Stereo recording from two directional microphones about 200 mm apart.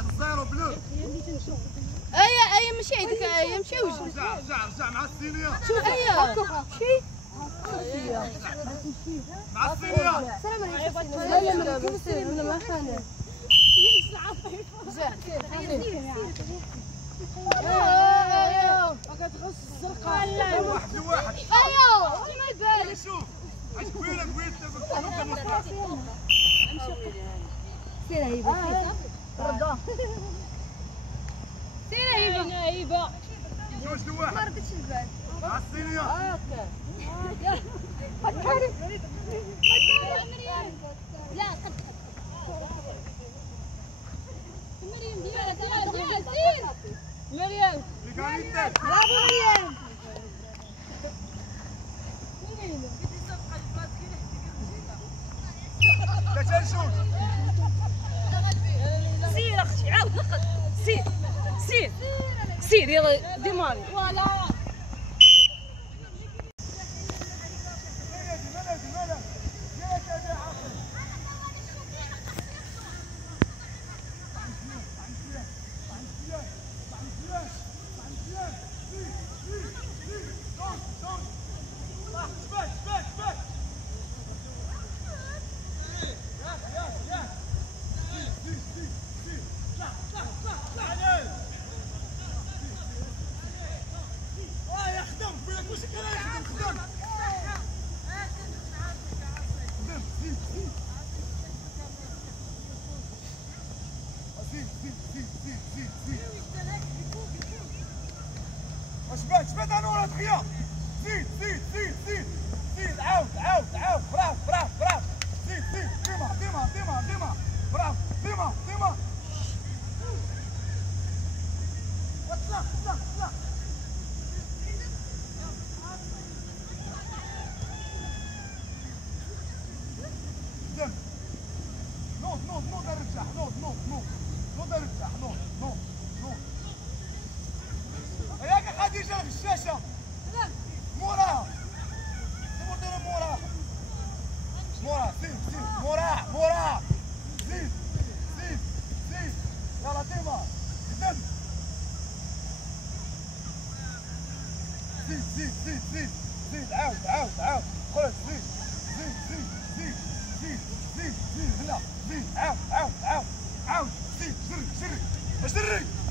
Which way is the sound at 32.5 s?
25° left (ahead or behind).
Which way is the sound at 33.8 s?
10° right (ahead or behind).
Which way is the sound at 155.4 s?
5° left (ahead or behind).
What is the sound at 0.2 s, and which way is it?
Vehicle, 10° right (ahead or behind).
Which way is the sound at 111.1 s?
10° left (ahead or behind).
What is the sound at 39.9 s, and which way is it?
Speech, 30° left (ahead or behind).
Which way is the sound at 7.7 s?
20° left (ahead or behind).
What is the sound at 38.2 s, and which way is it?
Speech, 25° left (ahead or behind).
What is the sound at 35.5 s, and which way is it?
Speech, 20° right (ahead or behind).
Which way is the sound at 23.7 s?
30° right (ahead or behind).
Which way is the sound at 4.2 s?
30° right (ahead or behind).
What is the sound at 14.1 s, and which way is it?
Speech, 25° left (ahead or behind).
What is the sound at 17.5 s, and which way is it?
Speech, 25° left (ahead or behind).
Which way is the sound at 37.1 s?
25° left (ahead or behind).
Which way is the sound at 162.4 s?
Centre (ahead or behind).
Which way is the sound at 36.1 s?
20° left (ahead or behind).